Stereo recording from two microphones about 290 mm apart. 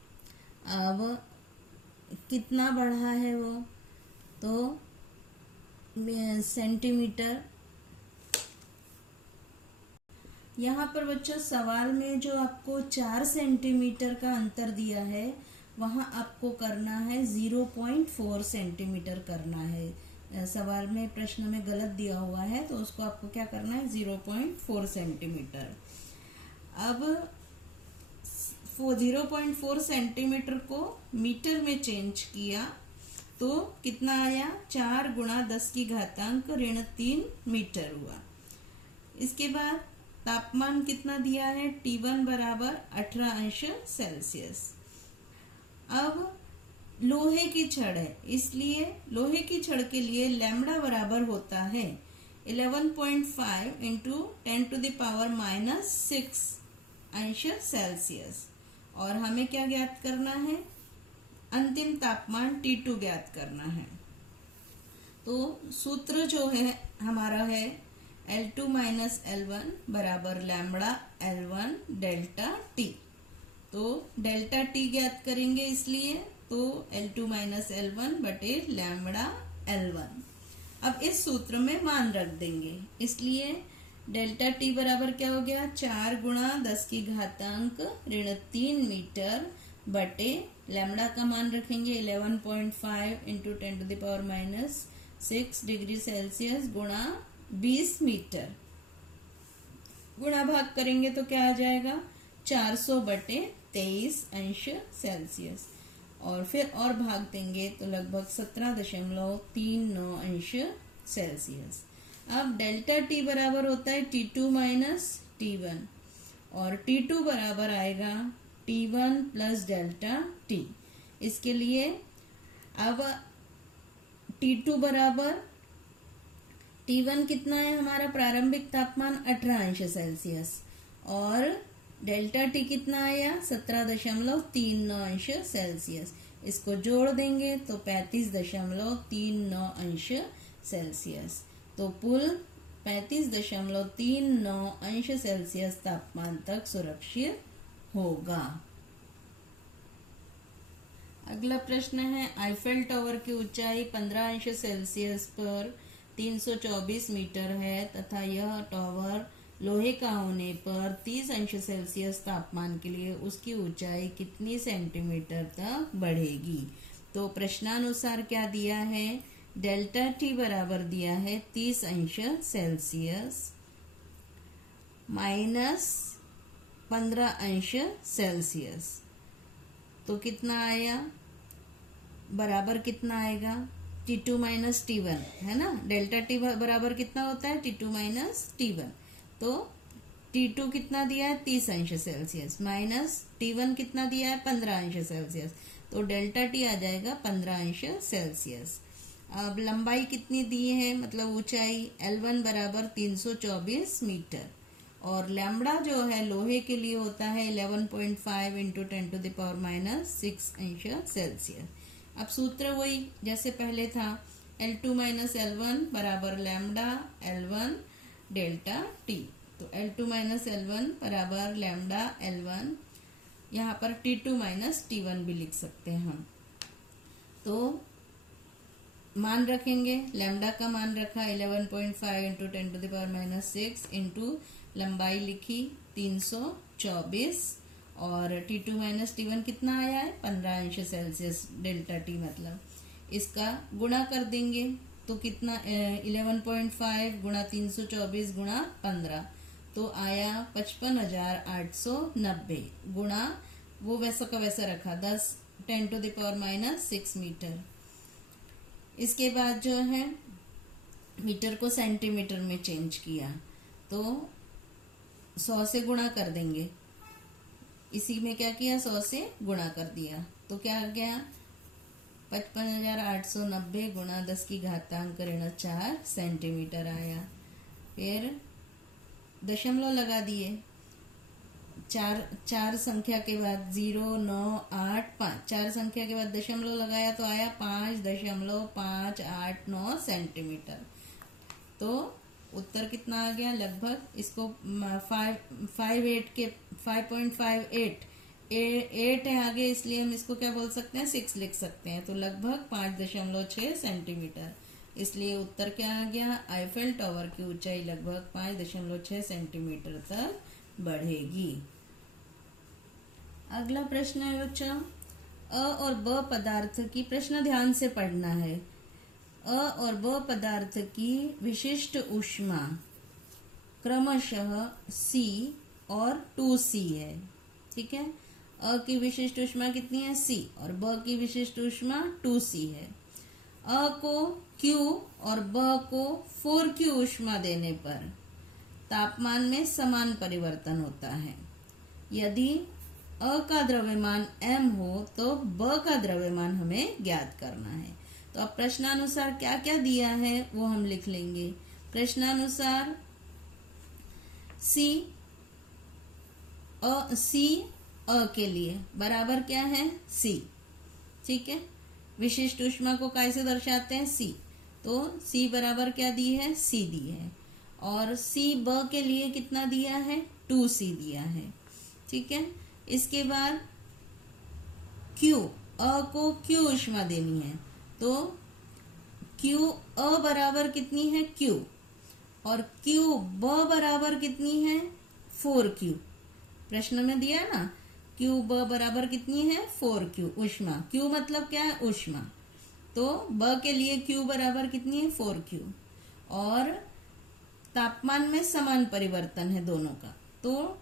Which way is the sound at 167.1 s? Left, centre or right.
Left.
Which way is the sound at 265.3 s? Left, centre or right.
Left.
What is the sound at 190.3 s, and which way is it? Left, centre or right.
Speech, left.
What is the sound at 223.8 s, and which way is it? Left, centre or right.
A woman's voice, left.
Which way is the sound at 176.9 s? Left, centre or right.
Left.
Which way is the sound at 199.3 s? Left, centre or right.
Left.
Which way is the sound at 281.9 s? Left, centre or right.
Left.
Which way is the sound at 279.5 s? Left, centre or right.
Left.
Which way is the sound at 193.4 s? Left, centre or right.
Left.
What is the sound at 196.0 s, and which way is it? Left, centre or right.
Speech, left.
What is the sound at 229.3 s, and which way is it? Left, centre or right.
A woman's voice, left.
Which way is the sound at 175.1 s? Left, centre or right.
Left.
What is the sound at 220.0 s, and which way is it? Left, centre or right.
A woman's voice, left.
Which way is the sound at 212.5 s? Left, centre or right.
Left.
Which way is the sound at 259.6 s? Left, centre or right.
Left.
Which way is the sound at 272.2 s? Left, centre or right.
Left.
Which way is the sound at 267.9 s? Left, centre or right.
Left.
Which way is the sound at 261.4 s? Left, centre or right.
Left.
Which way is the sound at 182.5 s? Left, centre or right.
Left.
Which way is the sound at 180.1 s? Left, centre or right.
Left.